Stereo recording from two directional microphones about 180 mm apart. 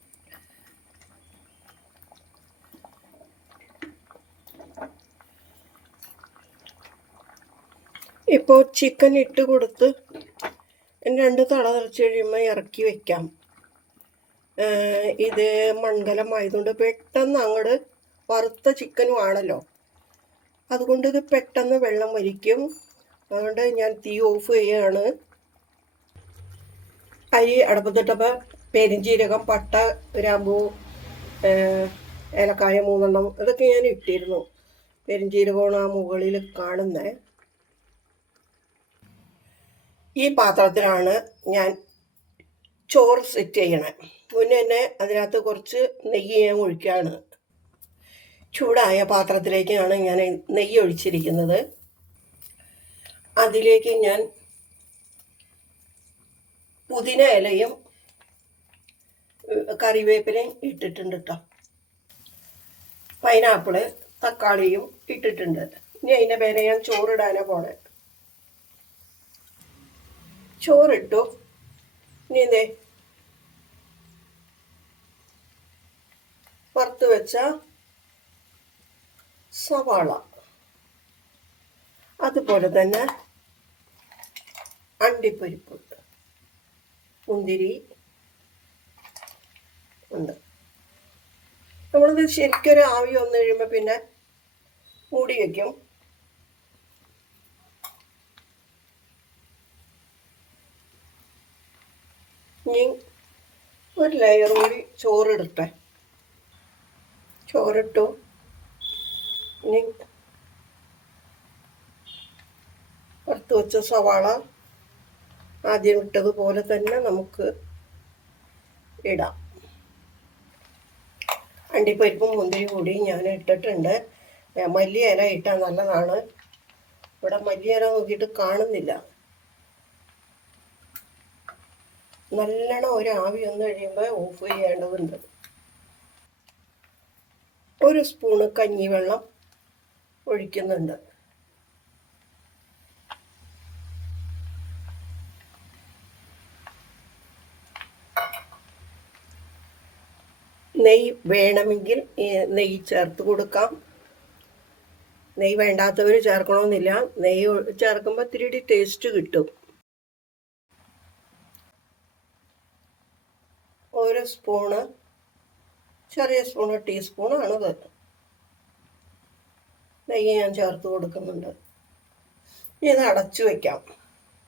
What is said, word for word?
ഇപ്പോൾ ചിക്കൻ ഇട്ട് കൊടുത്ത് രണ്ട് തള തിളച്ച് കഴിയുമ്പോൾ ഇറക്കി വെക്കാം. ഇത് മൺകലമായതുകൊണ്ട് പെട്ടെന്ന് അങ്ങോട്ട് വറുത്ത ചിക്കനും ആണല്ലോ, അതുകൊണ്ട് ഇത് പെട്ടെന്ന് വെള്ളം വലിക്കും. അതുകൊണ്ട് ഞാൻ തീ ഓഫ് ചെയ്യുകയാണ്. അരി അടപ്പത്തിട്ടപ്പോൾ പെരിഞ്ചീരകം, പട്ട, ഗ്രാമ്പൂ, ഏലക്കായ മൂന്നെണ്ണം ഇതൊക്കെ ഞാൻ ഇട്ടിരുന്നു. പെരിഞ്ചീരകമാണ് ആ മുകളിൽ കാണുന്നത്. ഈ പാത്രത്തിലാണ് ഞാൻ ചോറ് സെറ്റ് ചെയ്യണേ. മുന്നേ തന്നെ അതിനകത്ത് കുറച്ച് നെയ്യ് ഞാൻ ഒഴിക്കുകയാണ്. ചൂടായ പാത്രത്തിലേക്കാണ് ഞാൻ നെയ്യ് ഒഴിച്ചിരിക്കുന്നത്. അതിലേക്ക് ഞാൻ പുതിന ഇലയും കറിവേപ്പിലയും ഇട്ടിട്ടുണ്ട് കേട്ടോ. പൈനാപ്പിള്, തക്കാളിയും ഇട്ടിട്ടുണ്ട്. ഇനി അതിൻ്റെ പേരെ ഞാൻ ചോറിടാനാണ് പോണേ. ചോറിട്ടു. ഇനി എന്തേ വറുത്ത് വെച്ച സവാള, അതുപോലെ തന്നെ അണ്ടിപ്പരിപ്പ്, മുന്തിരി ഉണ്ട്. നമ്മളിത് ശരിക്കൊരു ആവി വന്നു കഴിയുമ്പോൾ പിന്നെ മൂടി വയ്ക്കും. ഇനി ഒരു ലെയർ കൂടി ചോറിടട്ടെ. ചോറിട്ടു. ഇനി വറുത്ത് വെച്ച സവാള ആദ്യം ഇട്ടതുപോലെ തന്നെ നമുക്ക് ഇടാം. അണ്ടിപ്പരിപ്പും മുന്തിരി കൂടി ഞാൻ ഇട്ടിട്ടുണ്ട്. മല്ലിയില ഇട്ടാൽ നല്ലതാണ്. ഇവിടെ മല്ലിയില നോക്കിയിട്ട് കാണുന്നില്ല. നല്ലോണം ഒരു ആവി വന്നു കഴിയുമ്പോൾ ഓഫ് ചെയ്യേണ്ടതുണ്ട്. ഒരു സ്പൂണ് കഞ്ഞിവെള്ളം ഒഴിക്കുന്നുണ്ട്. നെയ്യ് വേണമെങ്കിൽ നെയ്യ് ചേർത്ത് കൊടുക്കാം. നെയ്യ് വേണ്ടാത്തവർ ചേർക്കണമെന്നില്ല. നെയ്യ് ചേർക്കുമ്പോൾ ഇത്തിരി ടേസ്റ്റ് കിട്ടും. ഒരു സ്പൂണ്, ചെറിയ സ്പൂണ്, ടീസ്പൂണാണത്, നെയ്യ് ഞാൻ ചേർത്ത് കൊടുക്കുന്നുണ്ട്. ഇത് അടച്ചു വയ്ക്കാം.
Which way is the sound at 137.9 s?
45° right (ahead or behind).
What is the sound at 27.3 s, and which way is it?
Speech, 35° right (ahead or behind).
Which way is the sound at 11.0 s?
45° right (ahead or behind).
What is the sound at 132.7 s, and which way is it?
Speech, 55° right (ahead or behind).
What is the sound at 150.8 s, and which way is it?
Speech, 45° right (ahead or behind).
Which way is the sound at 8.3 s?
45° right (ahead or behind).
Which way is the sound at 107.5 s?
60° right (ahead or behind).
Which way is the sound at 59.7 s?
40° right (ahead or behind).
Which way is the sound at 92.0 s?
50° right (ahead or behind).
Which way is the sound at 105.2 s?
55° right (ahead or behind).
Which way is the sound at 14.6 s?
45° right (ahead or behind).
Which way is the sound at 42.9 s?
45° right (ahead or behind).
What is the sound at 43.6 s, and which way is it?
Speech, 45° right (ahead or behind).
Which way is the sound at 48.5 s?
40° right (ahead or behind).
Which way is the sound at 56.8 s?
45° right (ahead or behind).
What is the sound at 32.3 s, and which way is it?
Speech, 35° right (ahead or behind).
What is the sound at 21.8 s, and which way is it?
Speech, 50° right (ahead or behind).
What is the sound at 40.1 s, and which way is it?
Speech, 40° right (ahead or behind).